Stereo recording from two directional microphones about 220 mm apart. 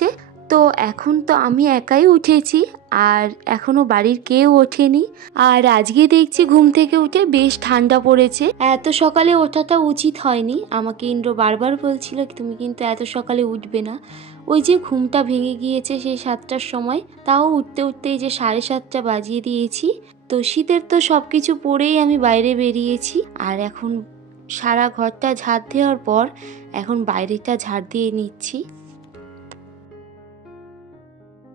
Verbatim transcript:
আসছে। তো এখন তো আমি একাই উঠেছি আর এখনো বাড়ির কেউ ওঠেনি। আর আজকে দেখছি ঘুম থেকে উঠে বেশ ঠান্ডা পড়েছে। এত সকালে ওঠাটা উচিত হয়নি। আমাকে ইন্দ্র বারবার বলছিল তুমি কিন্তু এত সকালে উঠবে না। ওই যে ঘুমটা ভেঙে গিয়েছে সেই সাতটার সময়, তাও উঠতে উঠতে এই যে সাড়ে সাতটা বাজিয়ে দিয়েছি। তো শীতের তো সব কিছু পরেই আমি বাইরে বেরিয়েছি। আর এখন সারা ঘরটা ঝাড় দেওয়ার পর এখন বাইরেটা ঝাড় দিয়ে নিচ্ছি।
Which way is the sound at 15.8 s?
30° right (ahead or behind).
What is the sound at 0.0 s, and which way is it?
A child's voice, 40° right (ahead or behind).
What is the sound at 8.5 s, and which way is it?
Speech, 30° right (ahead or behind).